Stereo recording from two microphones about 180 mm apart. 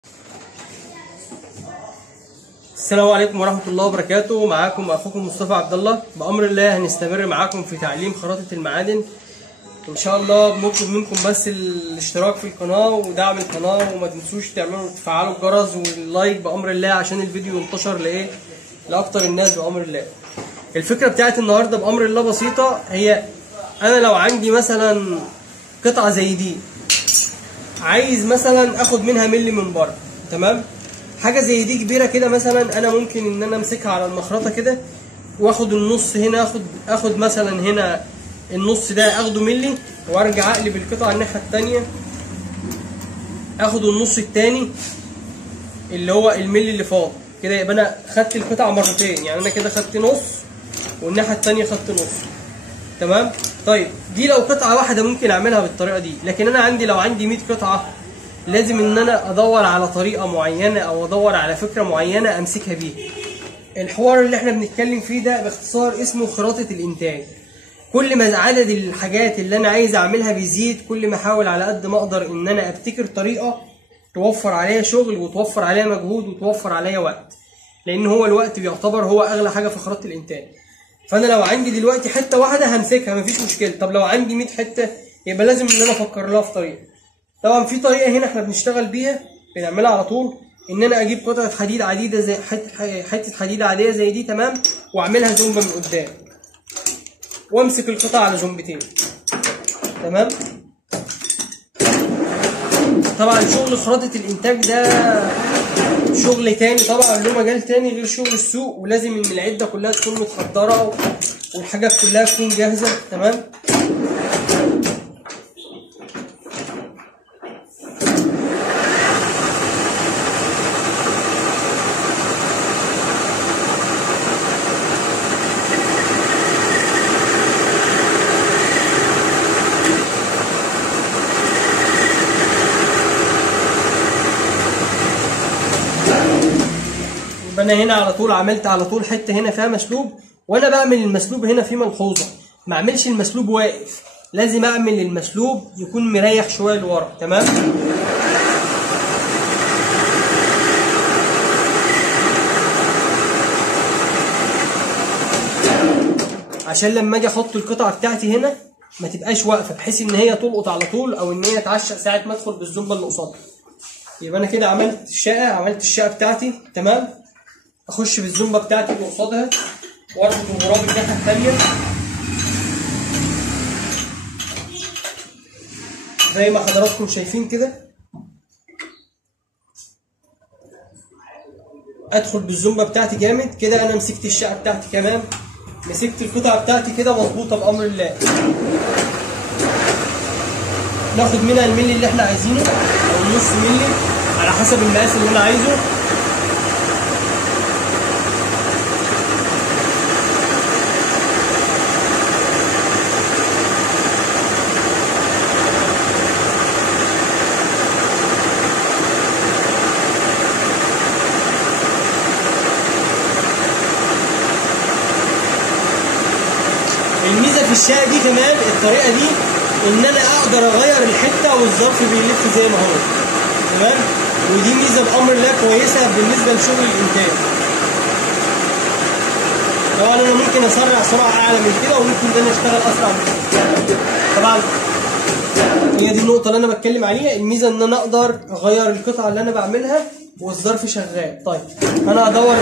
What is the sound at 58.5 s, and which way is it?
Speech, centre (ahead or behind).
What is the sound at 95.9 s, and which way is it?
Speech, 15° right (ahead or behind).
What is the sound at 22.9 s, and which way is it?
A man's voice, 5° right (ahead or behind).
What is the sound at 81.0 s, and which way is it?
Speech, 5° right (ahead or behind).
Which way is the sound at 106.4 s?
Centre (ahead or behind).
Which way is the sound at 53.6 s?
10° right (ahead or behind).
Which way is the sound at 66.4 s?
5° right (ahead or behind).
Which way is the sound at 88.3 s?
10° right (ahead or behind).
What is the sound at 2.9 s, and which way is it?
A man's voice, 5° right (ahead or behind).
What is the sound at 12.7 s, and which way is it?
A man's voice, 10° right (ahead or behind).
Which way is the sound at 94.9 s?
10° right (ahead or behind).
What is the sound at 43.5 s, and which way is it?
A man's voice, 5° right (ahead or behind).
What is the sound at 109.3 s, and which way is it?
Speech, 15° right (ahead or behind).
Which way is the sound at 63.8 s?
Centre (ahead or behind).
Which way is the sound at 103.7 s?
5° right (ahead or behind).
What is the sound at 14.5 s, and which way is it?
A man's voice, 10° right (ahead or behind).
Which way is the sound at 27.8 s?
5° right (ahead or behind).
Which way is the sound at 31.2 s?
15° right (ahead or behind).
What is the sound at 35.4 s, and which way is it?
A man's voice, centre (ahead or behind).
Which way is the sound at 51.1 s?
5° right (ahead or behind).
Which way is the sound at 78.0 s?
5° right (ahead or behind).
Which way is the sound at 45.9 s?
5° right (ahead or behind).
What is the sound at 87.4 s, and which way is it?
Speech, 10° right (ahead or behind).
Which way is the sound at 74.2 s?
5° right (ahead or behind).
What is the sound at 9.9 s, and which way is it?
A man's voice, 5° right (ahead or behind).